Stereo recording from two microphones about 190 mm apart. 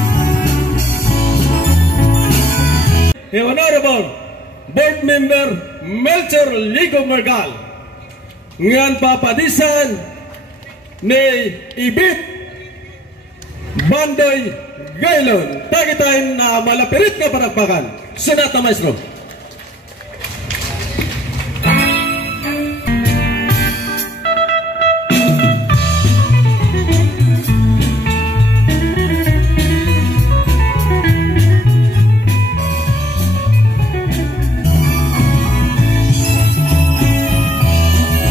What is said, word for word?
The Honorable Board Member Melchor Ligo Margal ngan papadisan ni Ibit Bandoy Gaylon tagitain na malapirit nga palakpakan. Senata Maestro.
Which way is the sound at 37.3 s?
45° left (ahead or behind).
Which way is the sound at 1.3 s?
40° left (ahead or behind).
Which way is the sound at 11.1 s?
60° left (ahead or behind).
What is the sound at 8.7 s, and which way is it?
A man's voice, 65° left (ahead or behind).